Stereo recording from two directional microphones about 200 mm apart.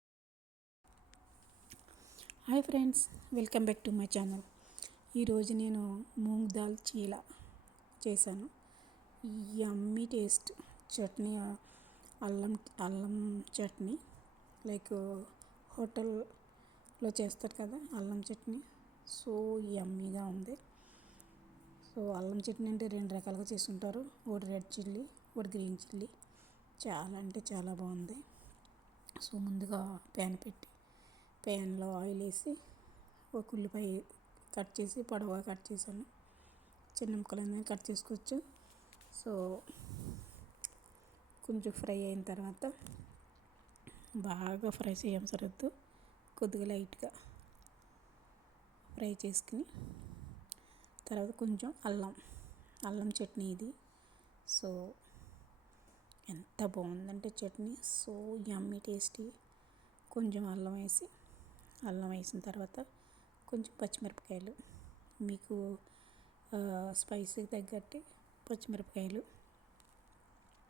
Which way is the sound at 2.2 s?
25° right (ahead or behind).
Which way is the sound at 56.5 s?
25° right (ahead or behind).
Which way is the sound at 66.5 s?
25° right (ahead or behind).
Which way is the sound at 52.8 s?
25° right (ahead or behind).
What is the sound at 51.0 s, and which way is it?
A woman's voice, 25° right (ahead or behind).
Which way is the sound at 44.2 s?
30° right (ahead or behind).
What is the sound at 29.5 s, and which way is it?
A woman's voice, 20° right (ahead or behind).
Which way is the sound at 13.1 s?
15° right (ahead or behind).